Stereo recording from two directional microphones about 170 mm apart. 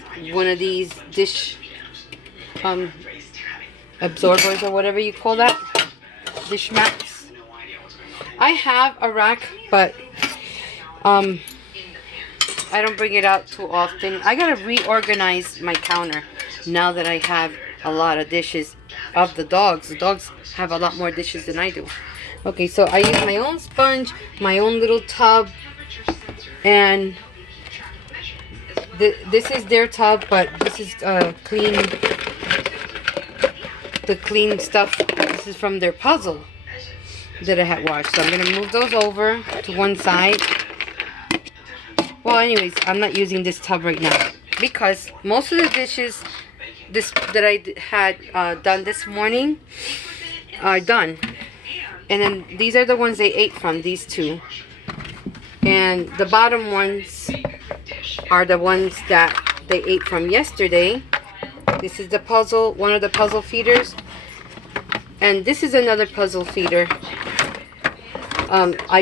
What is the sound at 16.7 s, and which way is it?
Speech, 10° left (ahead or behind).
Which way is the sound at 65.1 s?
25° left (ahead or behind).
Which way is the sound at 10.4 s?
15° left (ahead or behind).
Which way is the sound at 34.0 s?
15° left (ahead or behind).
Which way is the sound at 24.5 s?
30° left (ahead or behind).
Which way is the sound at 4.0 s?
15° left (ahead or behind).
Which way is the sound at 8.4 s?
30° left (ahead or behind).